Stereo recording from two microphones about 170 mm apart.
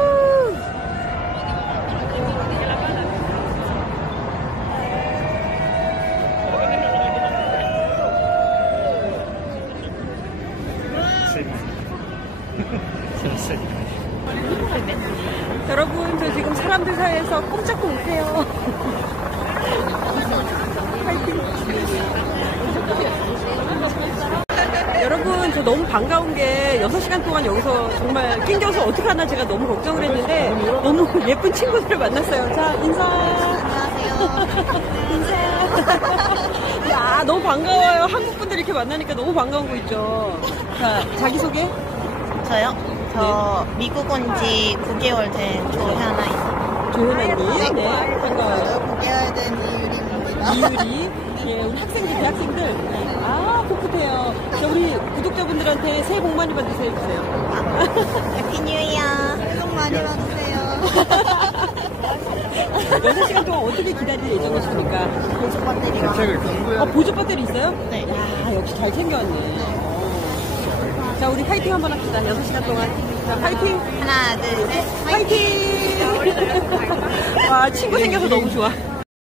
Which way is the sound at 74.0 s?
5° right (ahead or behind).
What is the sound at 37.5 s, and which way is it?
Speech, centre (ahead or behind).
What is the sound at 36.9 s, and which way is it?
Chatter, 15° left (ahead or behind).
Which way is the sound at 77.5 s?
15° left (ahead or behind).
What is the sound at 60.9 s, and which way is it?
Chatter, 30° right (ahead or behind).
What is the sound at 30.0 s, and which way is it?
A man's voice, 10° right (ahead or behind).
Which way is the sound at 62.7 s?
45° right (ahead or behind).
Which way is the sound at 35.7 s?
15° right (ahead or behind).